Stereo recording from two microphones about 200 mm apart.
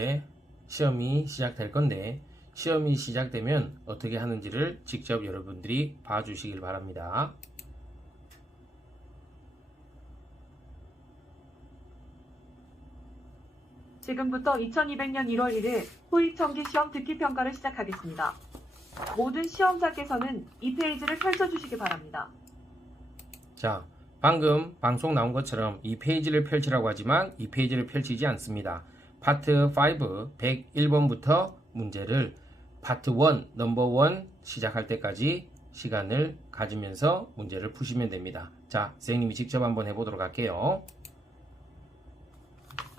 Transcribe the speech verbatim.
시험이 시작될 건데 시험이 시작되면 어떻게 하는지를 직접 여러분들이 봐주시길 바랍니다. 지금부터 이천이백 년 일월 일일 토익-정기 시험 듣기평가를 시작하겠습니다. 모든 시험자께서는 이 페이지를 펼쳐주시기 바랍니다. 자, 방금 방송 나온 것처럼 이 페이지를 펼치라고 하지만 이 페이지를 펼치지 않습니다. 파트 오 백일 번부터 문제를 파트 일 넘버 일 시작할 때까지 시간을 가지면서 문제를 푸시면 됩니다. 자, 선생님이 직접 한번 해보도록 할게요.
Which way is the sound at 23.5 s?
15° right (ahead or behind).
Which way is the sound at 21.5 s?
Centre (ahead or behind).